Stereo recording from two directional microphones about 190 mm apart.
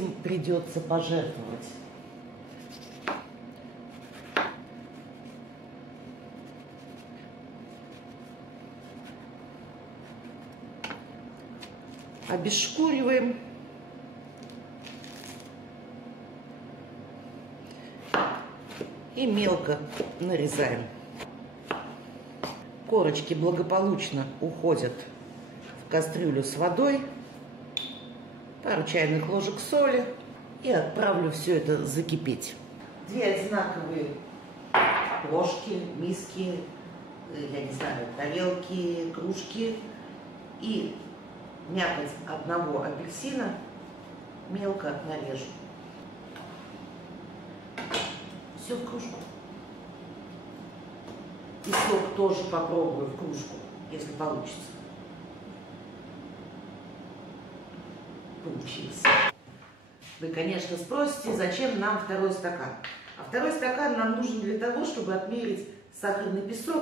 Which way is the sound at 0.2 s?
55° right (ahead or behind).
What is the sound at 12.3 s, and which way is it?
A woman's voice, 55° right (ahead or behind).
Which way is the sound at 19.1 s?
50° right (ahead or behind).